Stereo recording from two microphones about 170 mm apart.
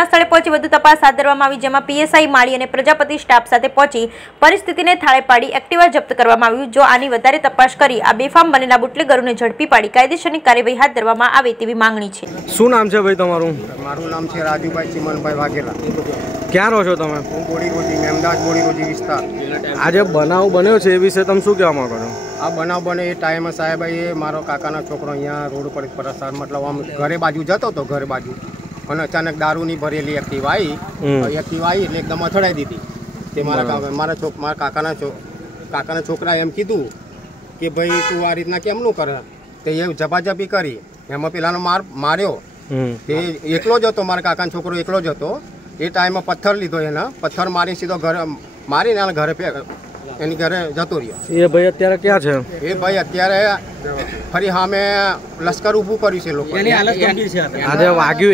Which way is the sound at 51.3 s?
25° left (ahead or behind).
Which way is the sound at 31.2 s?
20° right (ahead or behind).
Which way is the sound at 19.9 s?
20° left (ahead or behind).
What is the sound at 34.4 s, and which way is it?
Speech, 5° right (ahead or behind).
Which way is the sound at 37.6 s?
55° left (ahead or behind).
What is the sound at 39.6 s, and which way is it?
Speech, 20° left (ahead or behind).